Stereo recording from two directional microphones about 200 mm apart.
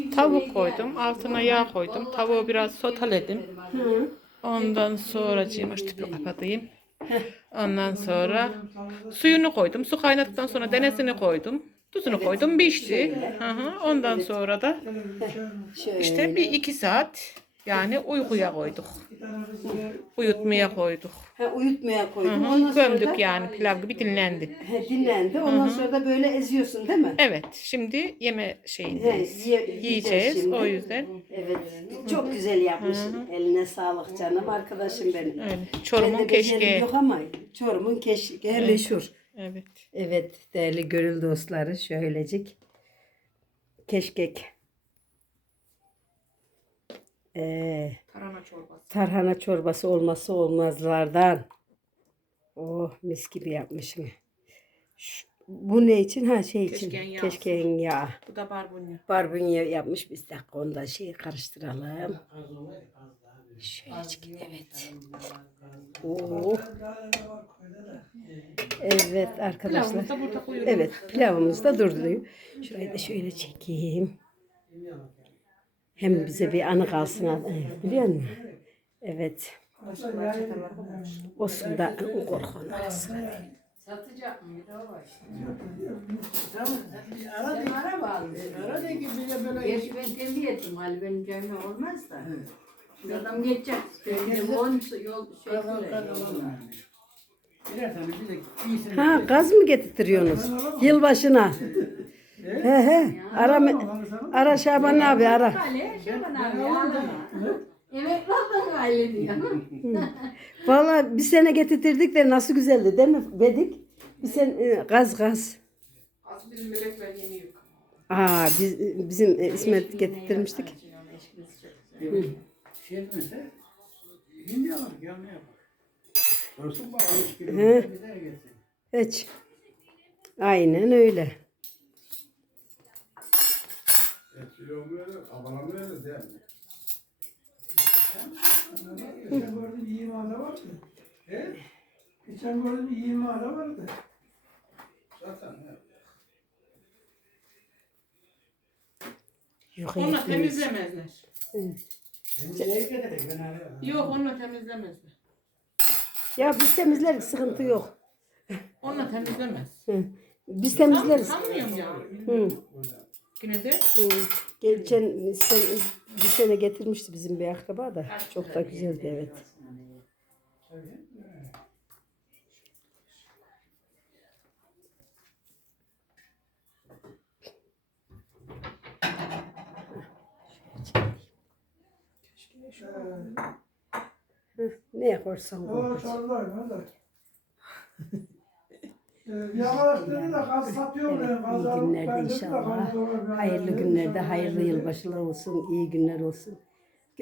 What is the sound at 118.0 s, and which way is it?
Speech, centre (ahead or behind).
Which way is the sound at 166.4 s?
5° left (ahead or behind).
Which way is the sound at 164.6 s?
Centre (ahead or behind).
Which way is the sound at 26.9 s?
10° right (ahead or behind).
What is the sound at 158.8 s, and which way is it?
Speech, 55° right (ahead or behind).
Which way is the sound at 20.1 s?
10° right (ahead or behind).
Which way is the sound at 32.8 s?
10° right (ahead or behind).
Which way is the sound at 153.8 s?
65° right (ahead or behind).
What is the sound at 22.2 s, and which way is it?
Speech, 5° right (ahead or behind).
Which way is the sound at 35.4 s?
10° right (ahead or behind).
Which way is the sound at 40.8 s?
5° right (ahead or behind).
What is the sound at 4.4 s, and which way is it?
Speech, 25° right (ahead or behind).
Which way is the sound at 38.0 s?
45° right (ahead or behind).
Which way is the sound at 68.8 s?
5° right (ahead or behind).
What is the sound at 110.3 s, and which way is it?
Speech, centre (ahead or behind).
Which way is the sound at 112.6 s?
10° right (ahead or behind).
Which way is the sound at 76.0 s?
Centre (ahead or behind).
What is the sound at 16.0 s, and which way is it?
Speech, 15° right (ahead or behind).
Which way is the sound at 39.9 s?
35° right (ahead or behind).